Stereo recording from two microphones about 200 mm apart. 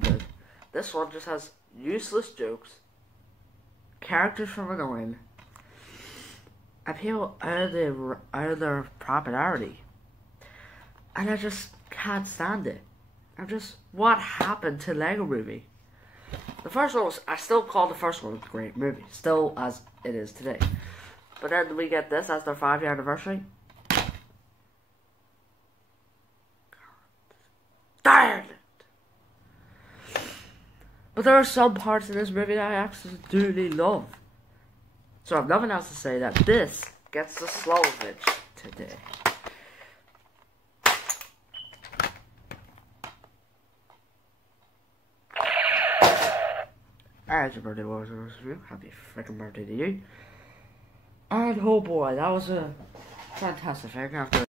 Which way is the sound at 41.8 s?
50° left (ahead or behind).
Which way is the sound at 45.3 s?
Centre (ahead or behind).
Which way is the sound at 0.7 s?
5° left (ahead or behind).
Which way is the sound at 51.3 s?
10° right (ahead or behind).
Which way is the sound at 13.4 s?
Centre (ahead or behind).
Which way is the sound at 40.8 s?
5° left (ahead or behind).